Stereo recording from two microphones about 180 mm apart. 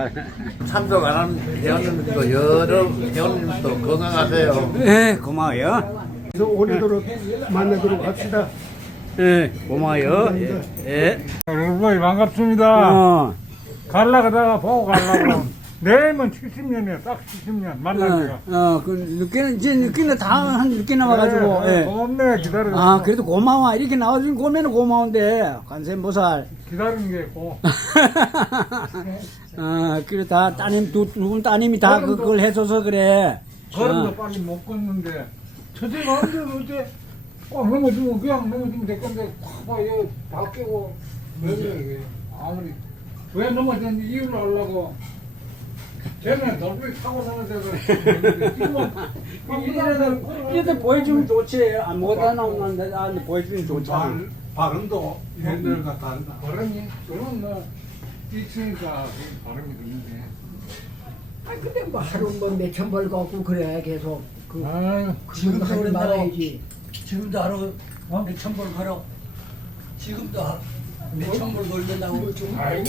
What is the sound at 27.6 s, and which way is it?
Speech, 20° right (ahead or behind).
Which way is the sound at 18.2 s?
20° right (ahead or behind).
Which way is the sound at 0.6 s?
15° left (ahead or behind).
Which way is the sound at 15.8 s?
5° left (ahead or behind).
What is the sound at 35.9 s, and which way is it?
Speech, 10° right (ahead or behind).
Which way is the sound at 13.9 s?
10° left (ahead or behind).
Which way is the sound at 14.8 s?
15° right (ahead or behind).